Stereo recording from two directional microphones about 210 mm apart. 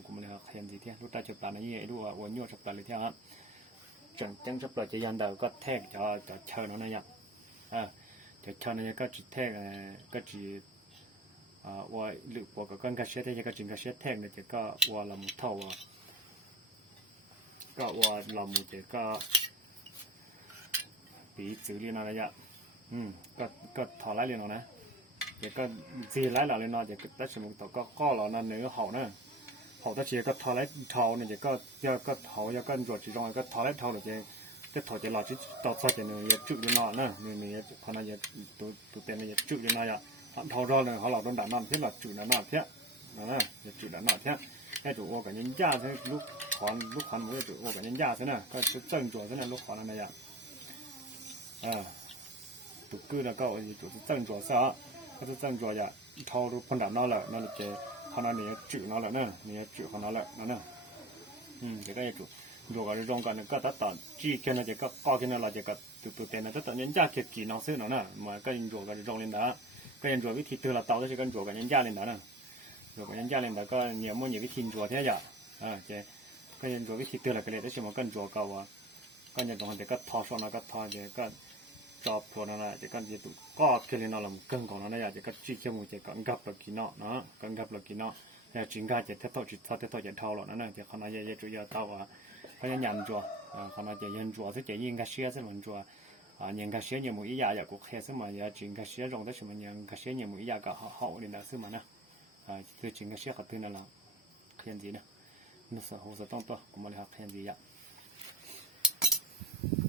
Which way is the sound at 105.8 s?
35° right (ahead or behind).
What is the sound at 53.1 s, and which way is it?
Speech, 35° right (ahead or behind).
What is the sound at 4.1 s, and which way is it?
Speech, 20° right (ahead or behind).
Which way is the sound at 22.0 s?
35° right (ahead or behind).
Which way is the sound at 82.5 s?
35° right (ahead or behind).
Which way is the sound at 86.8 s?
40° right (ahead or behind).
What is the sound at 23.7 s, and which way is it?
Speech, 40° right (ahead or behind).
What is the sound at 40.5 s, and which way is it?
Speech, 35° right (ahead or behind).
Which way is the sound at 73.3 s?
35° right (ahead or behind).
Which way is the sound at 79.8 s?
35° right (ahead or behind).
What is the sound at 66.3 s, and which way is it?
Speech, 35° right (ahead or behind).